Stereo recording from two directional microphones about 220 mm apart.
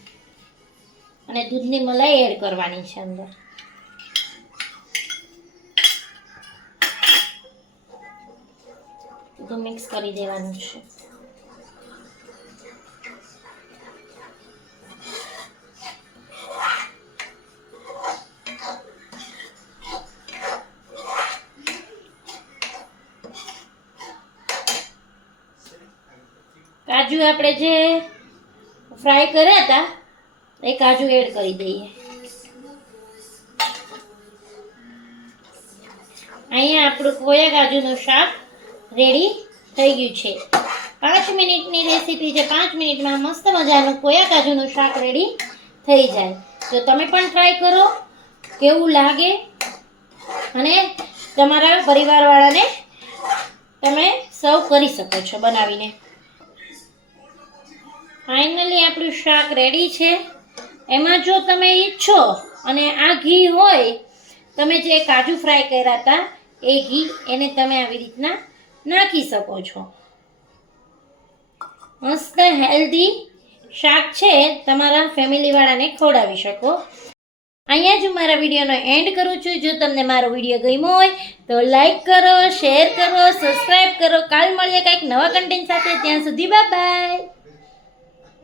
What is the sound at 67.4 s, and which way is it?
A woman's voice, centre (ahead or behind).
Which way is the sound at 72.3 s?
40° right (ahead or behind).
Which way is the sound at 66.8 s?
15° right (ahead or behind).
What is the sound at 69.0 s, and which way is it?
A woman's voice, 15° right (ahead or behind).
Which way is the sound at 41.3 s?
30° right (ahead or behind).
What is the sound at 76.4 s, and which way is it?
A woman's voice, 35° right (ahead or behind).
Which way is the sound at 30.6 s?
30° right (ahead or behind).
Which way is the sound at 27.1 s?
35° right (ahead or behind).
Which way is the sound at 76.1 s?
15° right (ahead or behind).